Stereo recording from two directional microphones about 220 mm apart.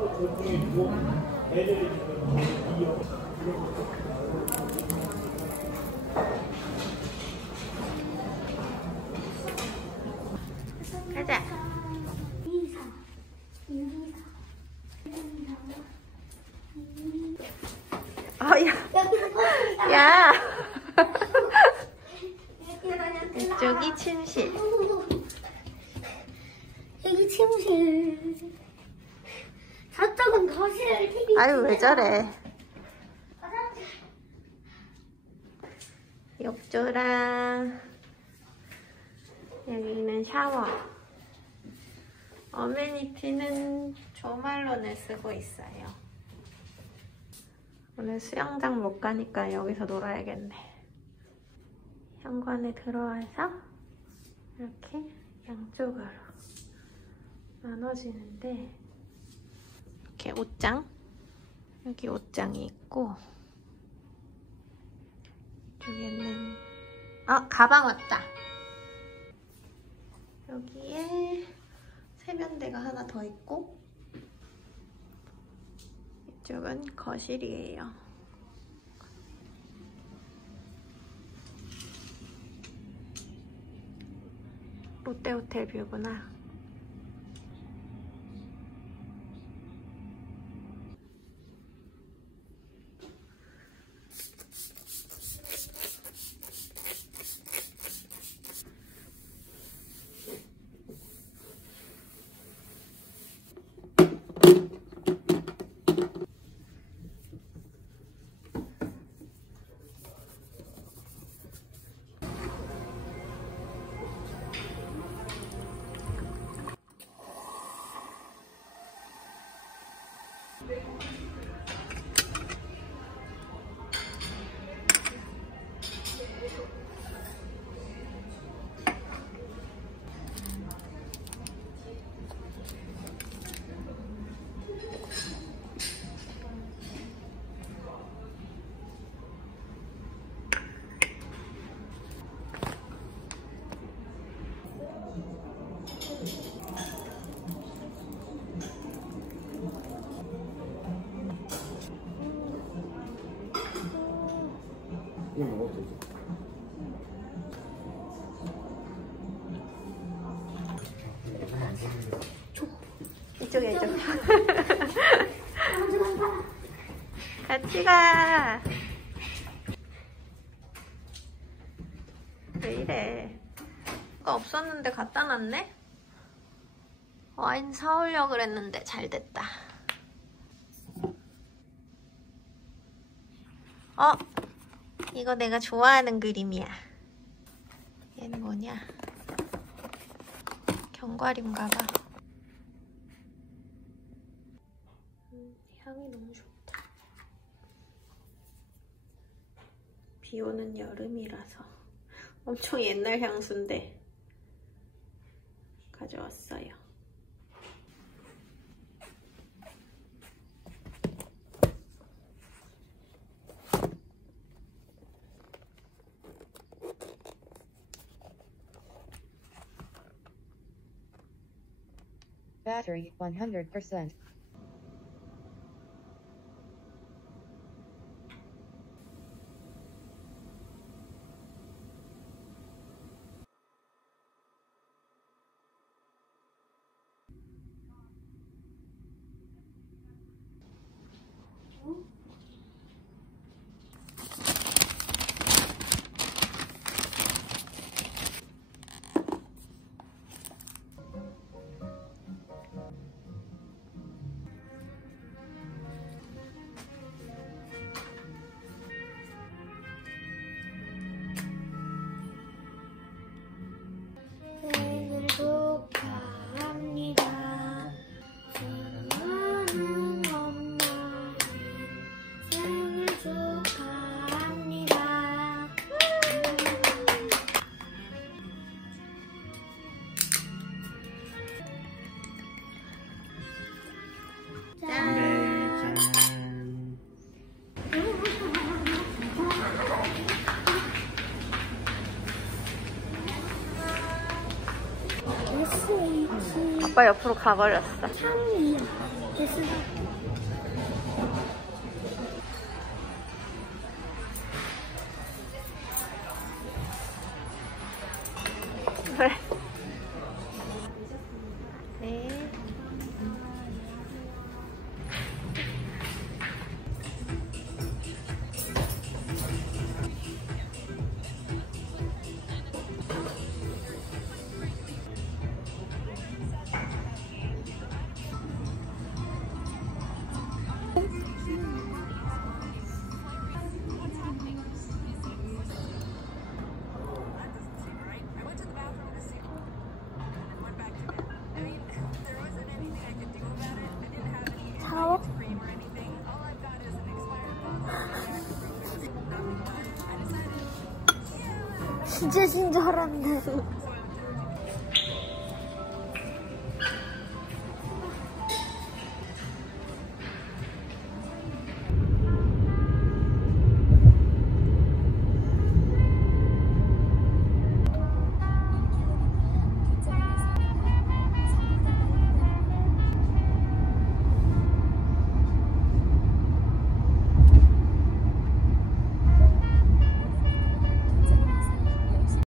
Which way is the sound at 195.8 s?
15° left (ahead or behind).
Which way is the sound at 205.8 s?
10° left (ahead or behind).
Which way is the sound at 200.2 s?
10° left (ahead or behind).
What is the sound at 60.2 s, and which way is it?
A woman's voice, centre (ahead or behind).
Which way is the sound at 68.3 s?
5° right (ahead or behind).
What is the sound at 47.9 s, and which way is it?
A woman's voice, centre (ahead or behind).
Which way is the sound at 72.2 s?
Centre (ahead or behind).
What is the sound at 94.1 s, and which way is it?
Printer, 20° left (ahead or behind).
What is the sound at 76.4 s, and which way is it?
Speech, 5° right (ahead or behind).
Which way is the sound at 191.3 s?
Centre (ahead or behind).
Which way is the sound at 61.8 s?
Centre (ahead or behind).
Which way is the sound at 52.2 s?
10° right (ahead or behind).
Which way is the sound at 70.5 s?
5° right (ahead or behind).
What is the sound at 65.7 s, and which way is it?
A woman's voice, 5° right (ahead or behind).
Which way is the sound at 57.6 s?
15° right (ahead or behind).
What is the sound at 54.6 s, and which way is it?
A woman's voice, 5° right (ahead or behind).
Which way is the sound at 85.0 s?
10° right (ahead or behind).